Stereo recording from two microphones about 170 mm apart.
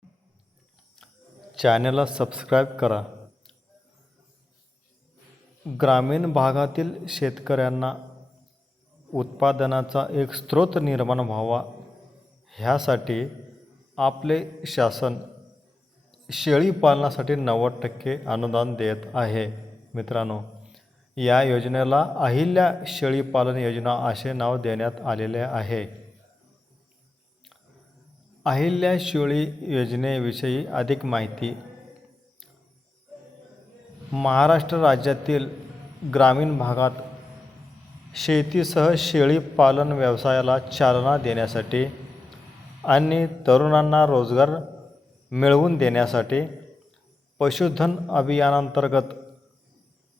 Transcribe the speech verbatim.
चॅनलला सबस्क्राईब करा. ग्रामीण भागातील शेतकऱ्यांना उत्पादनाचा एक स्रोत निर्माण व्हावा ह्यासाठी आपले शासन शेळीपालनासाठी नव्वद टक्के अनुदान देत आहे. मित्रांनो, या योजनेला अहिल्या शेळीपालन योजना असे नाव देण्यात आलेले आहे. अहिल्या शेळी योजनेविषयी अधिक माहिती. महाराष्ट्र राज्यातील ग्रामीण भागात शेतीसह शेळी पालन व्यवसायाला चालना देण्यासाठी आणि तरुणांना रोजगार मिळवून देण्यासाठी पशुधन अभियानांतर्गत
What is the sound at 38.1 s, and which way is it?
A man's voice, centre (ahead or behind).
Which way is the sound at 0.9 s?
Centre (ahead or behind).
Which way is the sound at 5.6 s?
Centre (ahead or behind).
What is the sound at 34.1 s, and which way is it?
A man's voice, centre (ahead or behind).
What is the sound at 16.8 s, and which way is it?
A man's voice, centre (ahead or behind).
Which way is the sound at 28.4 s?
Centre (ahead or behind).